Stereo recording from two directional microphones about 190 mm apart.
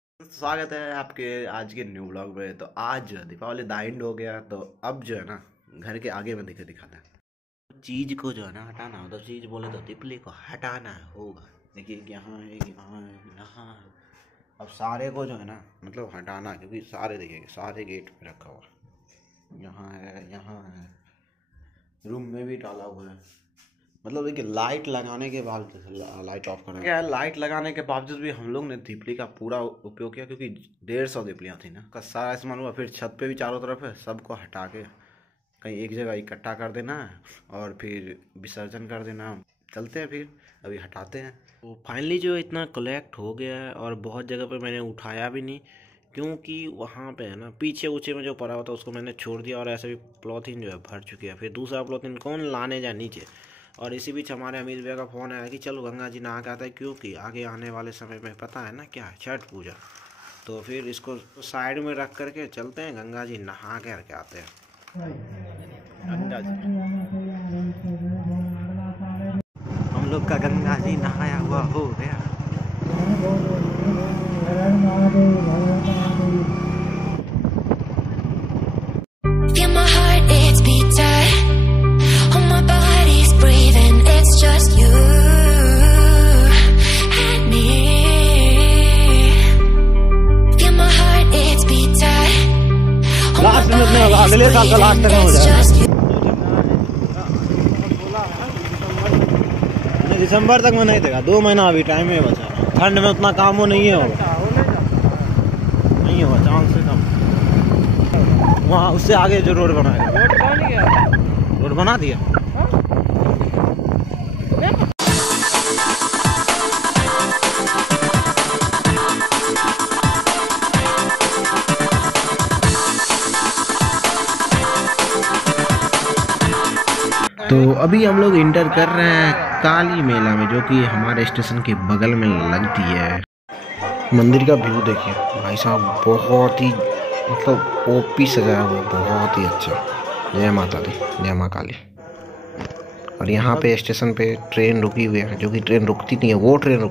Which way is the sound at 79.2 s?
Centre (ahead or behind).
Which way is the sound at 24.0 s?
10° right (ahead or behind).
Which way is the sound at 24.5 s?
35° right (ahead or behind).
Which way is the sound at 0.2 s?
5° right (ahead or behind).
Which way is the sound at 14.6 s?
10° right (ahead or behind).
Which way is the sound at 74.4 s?
10° left (ahead or behind).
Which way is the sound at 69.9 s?
Centre (ahead or behind).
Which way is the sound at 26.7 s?
5° right (ahead or behind).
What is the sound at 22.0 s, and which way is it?
Speech, centre (ahead or behind).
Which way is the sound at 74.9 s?
20° left (ahead or behind).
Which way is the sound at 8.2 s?
20° right (ahead or behind).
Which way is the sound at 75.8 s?
15° left (ahead or behind).